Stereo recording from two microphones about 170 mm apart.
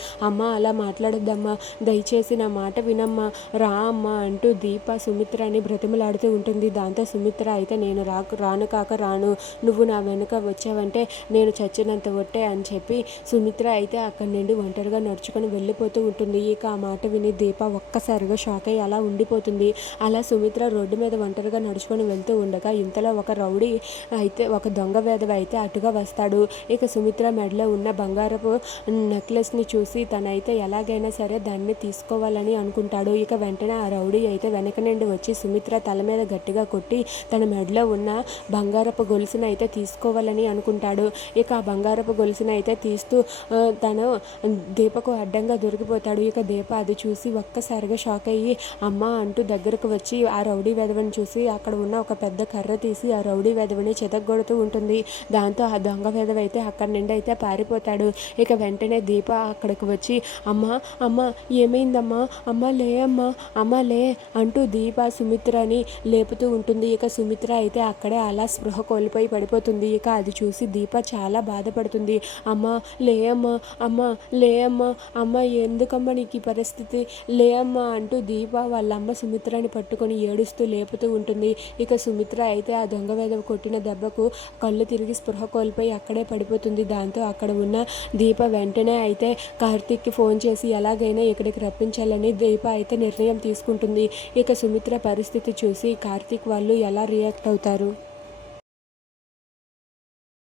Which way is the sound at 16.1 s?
35° left (ahead or behind).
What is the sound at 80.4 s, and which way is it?
Speech, 35° left (ahead or behind).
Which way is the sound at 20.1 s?
40° left (ahead or behind).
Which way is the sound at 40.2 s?
35° left (ahead or behind).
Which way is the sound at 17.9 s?
45° left (ahead or behind).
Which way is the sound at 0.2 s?
30° left (ahead or behind).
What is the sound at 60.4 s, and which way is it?
A woman's voice, 45° left (ahead or behind).